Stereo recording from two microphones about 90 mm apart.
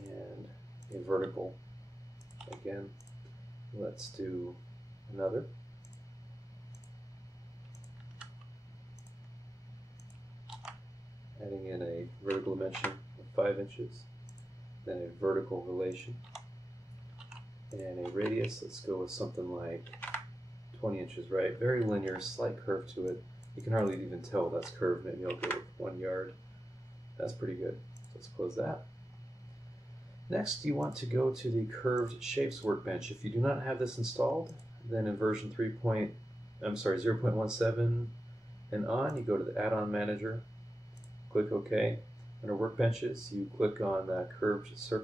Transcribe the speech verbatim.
and a vertical again. Let's do another. Adding in a vertical dimension of five inches, then a vertical relation, and a radius. Let's go with something like twenty inches, right? Very linear, slight curve to it. You can hardly even tell that's curved. Maybe I'll go with one yard. That's pretty good. So let's close that. Next, you want to go to the Curved Shapes workbench. If you do not have this installed, then in version three point, I'm sorry, zero point one seven and on, you go to the Add-on Manager, click OK. Under Workbenches, you click on uh, Curved Surface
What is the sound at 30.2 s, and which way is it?
Speech, 10° right (ahead or behind).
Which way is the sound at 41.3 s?
5° right (ahead or behind).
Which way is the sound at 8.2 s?
15° right (ahead or behind).